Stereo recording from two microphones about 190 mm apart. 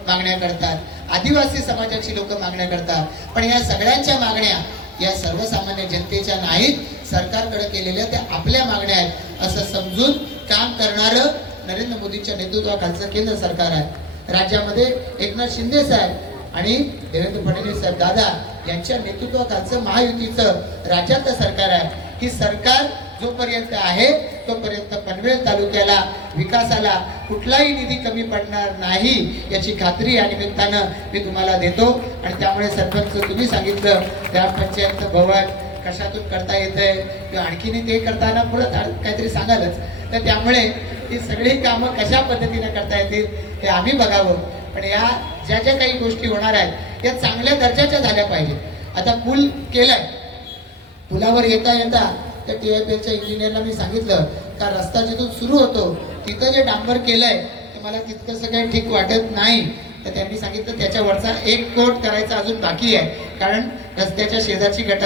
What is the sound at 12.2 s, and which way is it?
Speech, 60° right (ahead or behind).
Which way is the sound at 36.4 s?
65° right (ahead or behind).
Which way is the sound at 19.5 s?
60° right (ahead or behind).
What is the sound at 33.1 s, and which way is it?
A man's voice, 65° right (ahead or behind).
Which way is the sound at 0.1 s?
60° right (ahead or behind).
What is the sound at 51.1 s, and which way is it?
A woman's voice, 65° right (ahead or behind).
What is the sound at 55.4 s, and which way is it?
A woman's voice, 65° right (ahead or behind).